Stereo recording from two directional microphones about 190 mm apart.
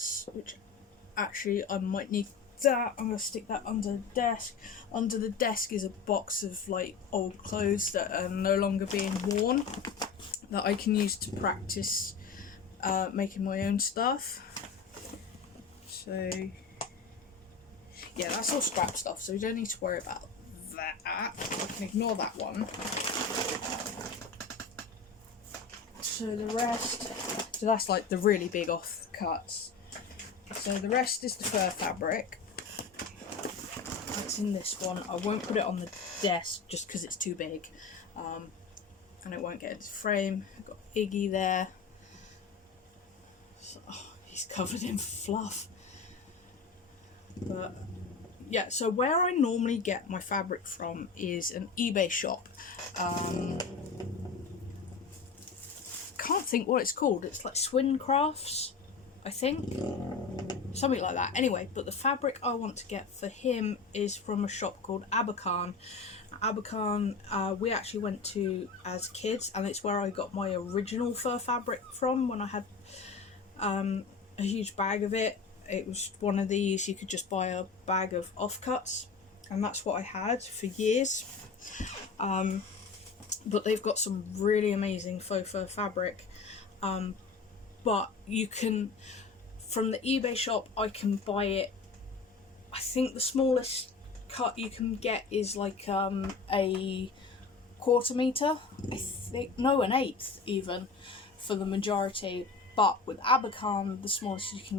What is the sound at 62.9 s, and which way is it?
Speech, 35° left (ahead or behind).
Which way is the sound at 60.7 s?
35° left (ahead or behind).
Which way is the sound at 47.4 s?
20° left (ahead or behind).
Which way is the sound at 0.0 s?
45° left (ahead or behind).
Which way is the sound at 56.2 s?
50° left (ahead or behind).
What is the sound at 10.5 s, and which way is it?
Speech, 55° left (ahead or behind).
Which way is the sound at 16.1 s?
50° left (ahead or behind).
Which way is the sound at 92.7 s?
30° left (ahead or behind).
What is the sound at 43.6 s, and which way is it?
Speech, 35° left (ahead or behind).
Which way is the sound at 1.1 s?
45° left (ahead or behind).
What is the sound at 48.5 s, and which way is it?
Speech, 40° left (ahead or behind).